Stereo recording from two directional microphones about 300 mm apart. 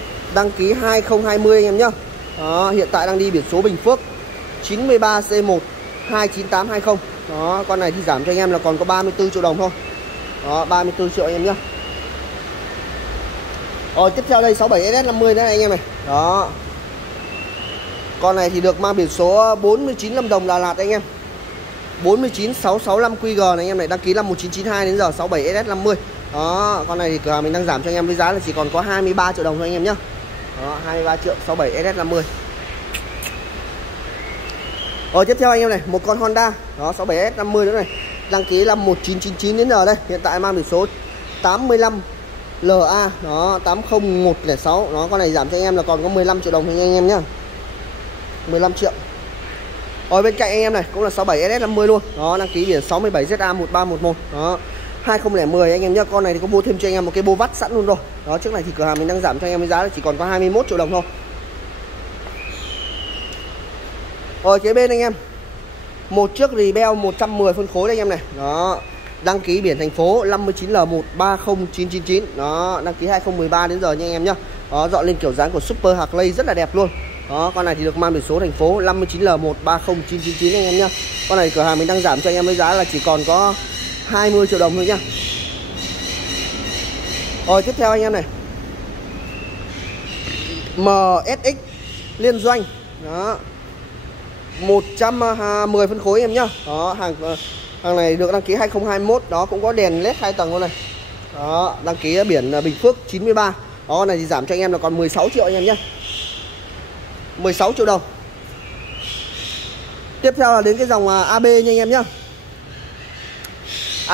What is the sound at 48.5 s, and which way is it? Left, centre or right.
Speech, centre.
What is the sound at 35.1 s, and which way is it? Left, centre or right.
A man's voice, centre.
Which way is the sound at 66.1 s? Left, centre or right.
Centre.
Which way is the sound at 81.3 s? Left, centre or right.
Centre.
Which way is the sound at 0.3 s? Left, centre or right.
Centre.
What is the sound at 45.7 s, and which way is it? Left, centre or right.
Speech, centre.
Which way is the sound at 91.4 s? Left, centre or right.
Centre.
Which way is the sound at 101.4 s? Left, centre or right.
Centre.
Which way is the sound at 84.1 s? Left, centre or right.
Centre.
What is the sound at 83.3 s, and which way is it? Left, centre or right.
Speech, right.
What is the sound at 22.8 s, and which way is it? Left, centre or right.
Speech, centre.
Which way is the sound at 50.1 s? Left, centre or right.
Centre.